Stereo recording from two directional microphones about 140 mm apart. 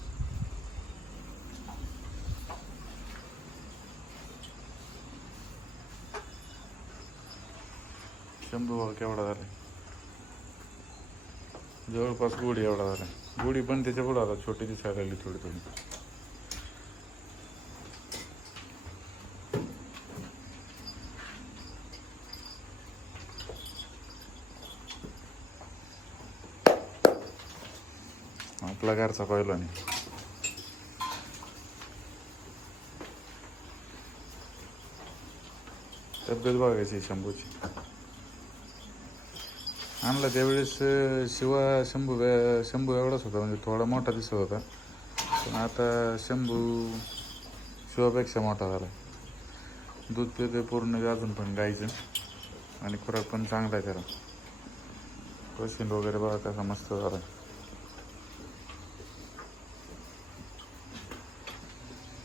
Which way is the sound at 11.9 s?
5° left (ahead or behind).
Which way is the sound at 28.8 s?
15° left (ahead or behind).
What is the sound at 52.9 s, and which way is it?
Speech, 10° left (ahead or behind).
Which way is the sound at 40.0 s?
15° left (ahead or behind).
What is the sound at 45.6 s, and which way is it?
Speech, 20° left (ahead or behind).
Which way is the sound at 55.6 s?
15° left (ahead or behind).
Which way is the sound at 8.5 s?
10° left (ahead or behind).